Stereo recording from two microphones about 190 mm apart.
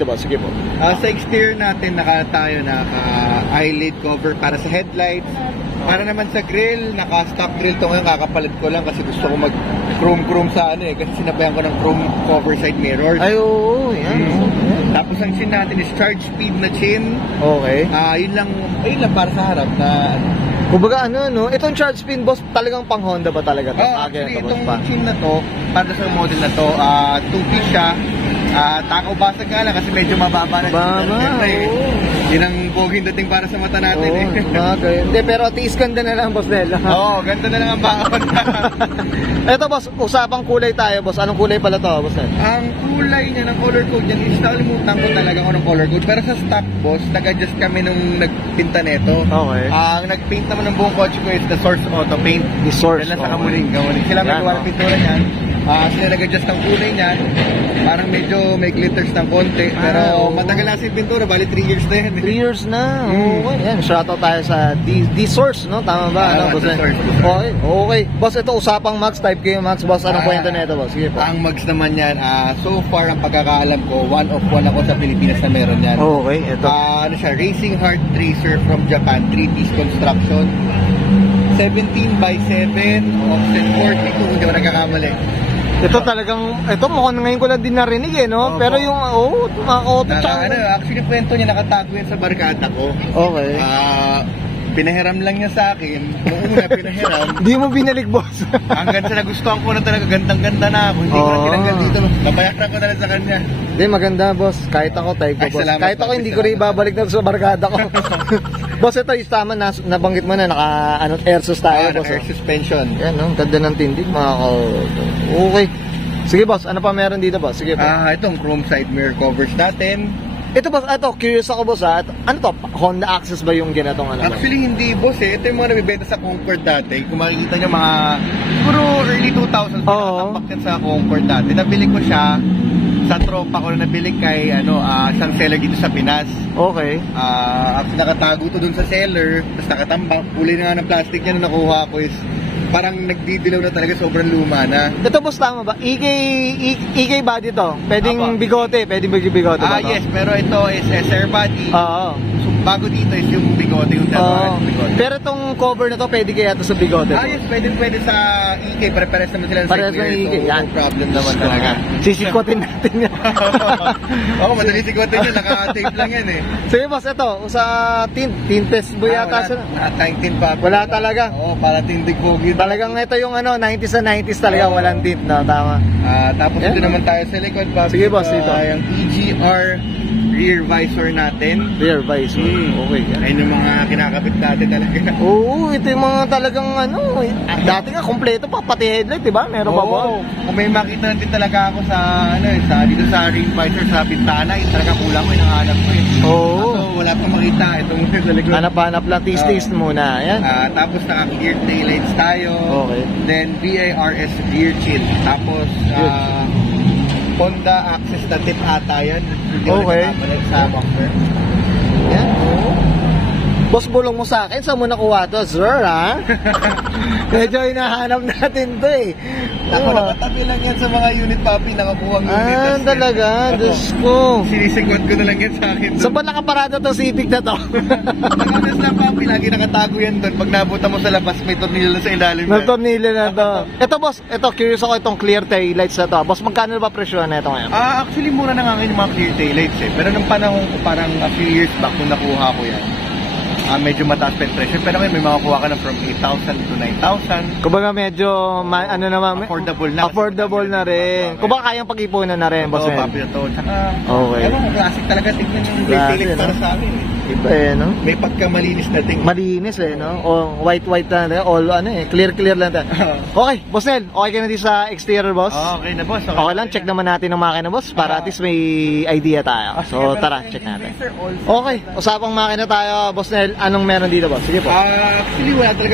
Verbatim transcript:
Sige po. Uh, sa exterior natin, naka tayo naka-eyelid cover para sa headlights. Para naman sa grill, naka-stock grill to ngayon. Kakapalit ko lang kasi gusto ko mag-chrome-chrome sa ano eh. Kasi sinabayan ko ng chrome cover side mirrors. Ay, oo. Yan. Hmm. Tapos ang chin natin is charge speed na chin. Okay. Uh, yun lang, ayun lang para sa harap na ano. Kumbaga ano, no? Itong charge speed, boss, talagang pang Honda ba talaga? Oo, oh, actually, itong pa. Chin na to, para sa model na to, uh, two-piece siya. Uh, takaw basag nga lang kasi medyo mababa na siya. Oh. Yun ang boging dating para sa mata natin. Oh, eh. Okay. Hindi, pero at least ganda na lang, boss Nel. Oo, oh, ganda na lang ang baon. Ito, boss, usapang kulay tayo, boss. Anong kulay pala to, boss Nel? Ang kulay niya ng color code niya, is nakalimutan ko talaga kung anong color code. Pero sa stock, boss, nag-adjust kami nung nagpinta neto. Okay. Ang uh, nagpaint naman ng buong kotse ko is the Source Auto Paint. The Source. Yan lang sa Kamuning. Kamuning. Sila may gawa ng pintura niyan. Uh, sila nag-adjust ng kulay niyan. Parang medyo may glitters ng konti. Pero ah, oh. matagal na si pintura. Bali three years na yan. three years na. Mm. Okay. Yan. Shoutout tayo sa The Source, no? Tama ba? Uh, ano, boss? Source, okay. Okay. Boss, ito usapang Max. Type kayo, Max. Boss, anong uh, kwento na ito, boss? Sige po. Ang Max naman yan, uh, so far, ang pagkakaalam ko, one of one ako sa Pilipinas na meron yan. Okay. Ito. Uh, ano siya? Racing Heart Tracer from Japan. three-piece construction. seventeen by seven. Offset forty-two. Hindi ko nagkakamali. Ito talagang, ito mukhang ngayon ko lang din narinig eh, no? Opo. Pero yung, oh, mga auto, tsaka... Ano, actually, kwento niya nakatago yan sa barkada ko. Okay. Ah, uh, pinahiram lang niya sa akin. Noong una, pinahiram. Hindi mo binalik, boss. Hanggang sa nagustuhan ko na talaga, gandang-ganda na ako. Hindi oh. ko na tinanggal dito. Nabayaran ko na lang sa kanya. Hindi, maganda, boss. Kahit ako, type ko, Ay, boss. Kahit ako, hindi ko rin ibabalik na sa barkada ko. Boss, ito yung tama, na, nabanggit mo na, naka, ano, air sus tayo, ah, boss. Air suspension. Yan, no? Ganda ng tindig, mga ka... Okay. Sige, boss. Ano pa meron dito, boss? Sige, boss. Ah, itong chrome side mirror covers natin. Ito, boss. Ito, curious ako, boss, ha? Ano to? Honda Access ba yung ginatong ano? Actually, hindi, boss, eh. Ito yung mga nabibenta sa Concord dati. Kung makikita nyo, mga, siguro early two thousands, oh. Nakatampak yan sa Concord dati. Nabili ko siya sa tropa ko na nabili kay, ano, uh, isang seller dito sa Pinas. Okay. Ah, uh, nakatago to dun sa seller, tapos nakatambak. Kulay na nga ng plastic niya na nakuha ko is parang nagdidilaw na talaga, sobrang luma na. Ito, boss, tama ba? E K body to? Pwedeng Apa. bigote? Pwedeng bigote ba Ah, to? Yes, pero ito is S R body. Oo. So, bago dito is yung bigote, yung tatawaran ng bigote. Pero itong cover na to, pwede kaya ito sa bigote? Ah, yes, pwede, pwede sa E K. Pares naman sila sa Pares sa E K. So, no problem naman talaga. Sisikotin natin yan. Oo, madali sikotin yan. Naka-tape lang yan eh. Sige, boss, ito. Sa tint, tint test mo ah, yata sila? Wala tayong tint pa. Wala talaga? Oo, para tindig pogi. Talagang ito yung ano, nineties na nineties talaga, oh. Walang tint na, tama. Uh, tapos yeah. Ito naman tayo sa likod. Sige, boss, dito. Uh, yung E G R rear visor natin. Rear visor, hmm. Okay. Yeah. Ayun yung mga kinakapit natin talaga. Oo, ito yung mga talagang ano, dati nga kompleto pa, pati headlight, diba? Meron pa ba? Oo, kung may makita natin talaga ako sa, ano eh, sa, dito sa rear visor, sa bintana, yung talaga kulang ko, yung hanap ko eh. Oo. So, wala pa makita itong sa likod. Hanap-hanap lang, taste-taste uh, muna, yan. Uh, tapos naka-gear taillights tayo. Okay. Then, V A R S rear chill. Tapos, uh, Honda Access na tip ata yan. Hindi okay. Sa bumper. Yan. Oh. Boss, bulong mo sa akin. Saan mo nakuha to, sir, ha? Medyo hinahanap natin to, eh. Ako, oh. Nakatabi lang yan sa mga unit papi. Nakakuha ng unit. Ah, talaga? Diyos ko. Sinisigwat ko na lang yan sa akin. Saan ba nakaparada to Civic na to? Nakakas na papi. Lagi nakatago yan doon. Pag nabuta mo sa labas, may tornilyo sa ilalim. May tornilyo na to. Ito, boss. Ito, curious ako itong clear taillights na to. Boss, magkano ba presyo na ito ngayon? Ah, actually, mura na nga ngayon yung mga clear taillights, eh. Pero nung panahon ko, parang a few years back, kung nakuha ko yan, Uh, medyo mataas pa yung presyo, pero may mga kuha ka na from eight thousand to nine thousand. Kumbaga medyo, ma ano naman, affordable na. Affordable na rin. Kumbaga kayang pag-ipunan na rin, boss. Oo, papi na to. Tsaka, okay. Ewan, classic talaga tingnan yung retailing no? Para sa amin. Iba eh, no? May pagka-malinis na tingnan. Malinis eh, no? O white-white na, all ano eh, clear-clear lang tayo. Okay, boss Nel, okay ka na din sa exterior, boss? Okay na, boss. Okay, okay lang, check naman natin ang makina, boss, para uh, at least may idea tayo. So, tara, check natin. Okay, usapang makina tayo, boss Nel. Anong meron dito, boss? Sige po. Uh, actually, wala talaga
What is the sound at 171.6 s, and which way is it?
Speech, 60° left (ahead or behind).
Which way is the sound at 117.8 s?
60° left (ahead or behind).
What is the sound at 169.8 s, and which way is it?
Speech, 55° left (ahead or behind).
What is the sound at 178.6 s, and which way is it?
Speech, 55° left (ahead or behind).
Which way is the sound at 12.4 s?
45° left (ahead or behind).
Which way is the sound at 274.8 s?
50° right (ahead or behind).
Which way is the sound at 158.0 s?
45° left (ahead or behind).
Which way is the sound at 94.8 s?
55° left (ahead or behind).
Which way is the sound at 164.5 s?
50° left (ahead or behind).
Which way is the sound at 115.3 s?
Centre (ahead or behind).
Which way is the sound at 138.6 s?
55° left (ahead or behind).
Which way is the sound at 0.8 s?
40° left (ahead or behind).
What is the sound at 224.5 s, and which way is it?
Speech, 65° left (ahead or behind).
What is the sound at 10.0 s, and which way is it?
Speech, 30° left (ahead or behind).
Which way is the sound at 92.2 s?
55° left (ahead or behind).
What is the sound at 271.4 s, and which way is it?
A man's voice, centre (ahead or behind).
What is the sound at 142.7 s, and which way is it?
A man's voice, 45° left (ahead or behind).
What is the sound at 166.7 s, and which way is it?
Speech, centre (ahead or behind).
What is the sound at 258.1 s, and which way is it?
Speech, 40° left (ahead or behind).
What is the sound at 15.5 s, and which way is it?
Speech, 55° left (ahead or behind).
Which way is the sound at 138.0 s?
25° left (ahead or behind).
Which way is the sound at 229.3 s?
55° left (ahead or behind).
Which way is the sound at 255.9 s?
5° left (ahead or behind).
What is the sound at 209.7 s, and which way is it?
A man's voice, 5° left (ahead or behind).